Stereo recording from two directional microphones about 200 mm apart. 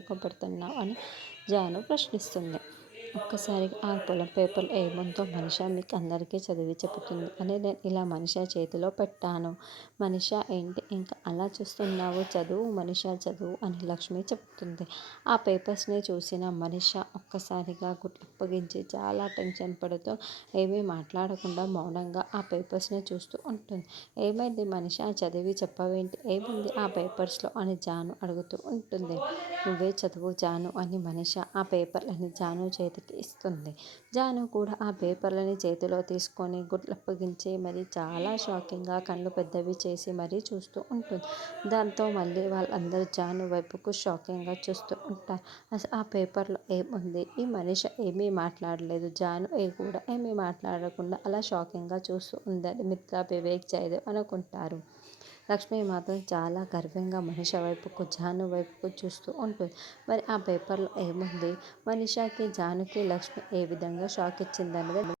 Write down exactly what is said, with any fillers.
కొబ్బడుతున్నావు అని జాను ప్రశ్నిస్తుంది. ఒక్కసారి ఆ పొలం పేపర్లు ఏముందో మనిషా మీకు అందరికీ చదివి చెబుతుంది అని నేను ఇలా మనిషా చేతిలో పెట్టాను. మనిషా ఏంటి ఇంకా అలా చూస్తున్నావు, చదువు మనిషా చదువు అని లక్ష్మి చెప్తుంది. ఆ పేపర్స్ని చూసిన మనిషా ఒక్కసారిగా గుట్లప్పగించి చాలా టెన్షన్ పడుతూ ఏమీ మాట్లాడకుండా మౌనంగా ఆ పేపర్స్ని చూస్తూ ఉంటుంది. ఏమైంది మనిషా, చదివి చెప్పవేంటి, ఏముంది ఆ పేపర్స్లో అని జాను అడుగుతూ ఉంటుంది. నువ్వే చదువు జాను అని మనిషా ఆ పేపర్లని జాను చేతి ఇస్తుంది. జాను కూడా ఆ పేపర్లని చేతిలో తీసుకొని గుడ్లప్పగించి మరి చాలా షాకింగ్గా కళ్ళు పెద్దవి చేసి మరీ చూస్తూ ఉంటుంది. దాంతో మళ్ళీ వాళ్ళందరూ జాను వైపుకు షాకింగ్గా చూస్తూ ఉంటారు. అసలు ఆ పేపర్లో ఏముంది, ఈ మనిషి ఏమీ మాట్లాడలేదు, జాను ఏ కూడా ఏమీ మాట్లాడకుండా అలా షాకింగ్గా చూస్తూ ఉందని మిత్ర, వివేక్, జయదేవ్ అనుకుంటారు. లక్ష్మి మాత్రం చాలా గర్వంగా మనిష వైపుకు జాను వైపుకు చూస్తూ ఉంటుంది. మరి ఆ పేపర్లో ఏముంది, మనిషాకి జానుకి లక్ష్మి ఏ విధంగా షాక్ ఇచ్చిందనేది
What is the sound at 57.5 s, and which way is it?
Speech, centre (ahead or behind).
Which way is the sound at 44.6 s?
Centre (ahead or behind).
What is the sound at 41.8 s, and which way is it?
A woman's voice, 25° right (ahead or behind).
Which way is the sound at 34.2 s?
25° right (ahead or behind).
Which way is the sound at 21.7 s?
30° right (ahead or behind).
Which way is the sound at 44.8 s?
25° right (ahead or behind).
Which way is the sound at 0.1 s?
25° right (ahead or behind).